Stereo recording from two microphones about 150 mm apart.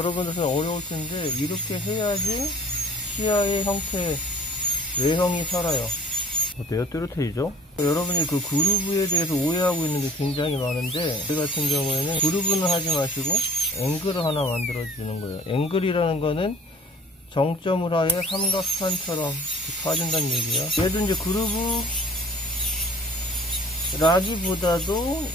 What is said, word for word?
여러분들은 어려울 텐데 이렇게 해야지 시야의 형태, 외형이 살아요. 어때요? 뚜렷해지죠? 여러분이 그 그루브에 대해서 오해하고 있는 게 굉장히 많은데, 저 같은 경우에는 그루브는 하지 마시고 앵글을 하나 만들어 주는 거예요. 앵글이라는 거는 정점을 하여 삼각판처럼 파진다는 얘기예요. 얘도 이제 그루브 라기보다도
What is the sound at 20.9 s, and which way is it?
Speech, 30° left (ahead or behind).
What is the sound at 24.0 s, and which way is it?
Speech, 30° left (ahead or behind).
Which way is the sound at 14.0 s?
35° left (ahead or behind).